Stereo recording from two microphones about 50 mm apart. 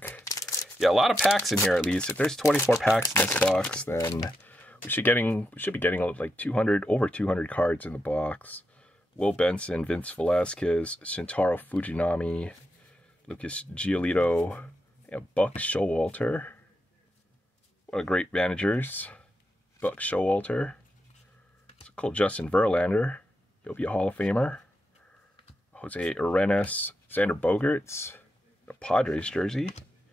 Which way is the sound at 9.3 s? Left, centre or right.
Left.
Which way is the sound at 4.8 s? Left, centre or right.
Left.